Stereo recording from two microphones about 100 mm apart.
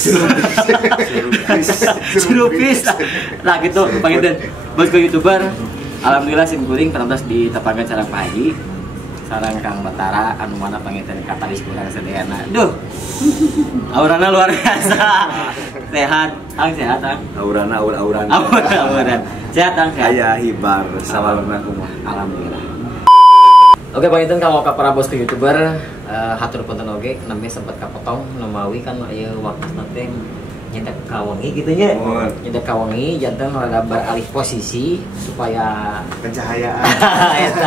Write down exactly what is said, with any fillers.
Serupis lah. Nah gitu panggilin buat ke youtuber. Alhamdulillah sim kuring pantas di tepangan sareng Pak Haji, sareng Kang Batara, anu mana panginten katalis kurang sedayana. Duh, aurana luar biasa. Sehat, ang sehat ang. Aurana aur auran. Auran. Sehat ang sehat. Aya hibar sawarna kumaha. Alhamdulillah. Oke panginten kalau ka para bos ke youtuber, uh, hatur punten oge namanya sempat kapotong namawi kan aya waktu nanti nyedak kawangi gitu nya. Oh. Nyedak kawangi jantan rada beralih posisi supaya pencahayaan.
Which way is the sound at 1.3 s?
5° right (ahead or behind).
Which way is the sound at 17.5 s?
35° right (ahead or behind).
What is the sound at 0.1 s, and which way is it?
Speech, 5° right (ahead or behind).